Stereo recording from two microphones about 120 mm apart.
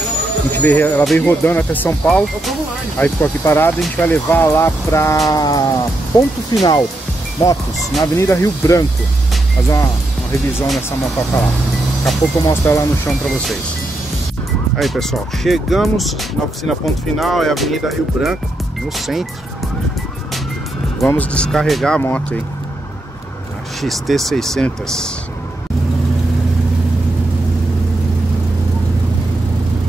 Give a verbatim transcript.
A gente veio, ela veio rodando até São Paulo, aí ficou aqui parada. A gente vai levar lá pra Ponto Final Motos, na Avenida Rio Branco, fazer uma, uma revisão nessa motoca lá. Daqui a pouco eu mostro ela no chão pra vocês. Aí pessoal, chegamos na oficina Ponto Final, é a Avenida Rio Branco, no centro. Vamos descarregar a moto aí, a X T seiscentos.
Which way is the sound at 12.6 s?
15° left (ahead or behind).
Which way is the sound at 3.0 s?
20° left (ahead or behind).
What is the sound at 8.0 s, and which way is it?
Speech, 25° left (ahead or behind).